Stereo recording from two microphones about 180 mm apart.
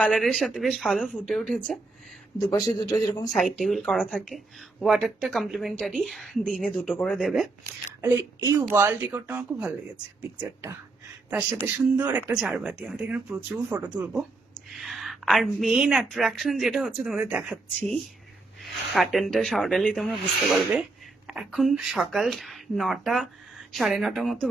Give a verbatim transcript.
কালারের সাথে বেশ ভালো ফুটে উঠেছে। দুপাশে দুটো যেরকম সাইড টেবিল করা থাকে, ওয়াটারটা কমপ্লিমেন্টারি, দিনে দুটো করে দেবে। আর এই ওয়াল ডেকোরটা আমার খুব ভালো লেগেছে, পিকচারটা, তার সাথে সুন্দর একটা ঝাড়বাতি। আমি তো এখানে প্রচুর ফটো তুলবো। আর মেইন অ্যাট্রাকশন যেটা হচ্ছে তোমাদের দেখাচ্ছি, কার্টেনটা সরালেই তোমরা বুঝতে পারবে। এখন সকাল নটা সাড়ে নটার মতো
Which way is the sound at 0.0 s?
Centre (ahead or behind).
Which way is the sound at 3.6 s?
Centre (ahead or behind).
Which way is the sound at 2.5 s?
20° left (ahead or behind).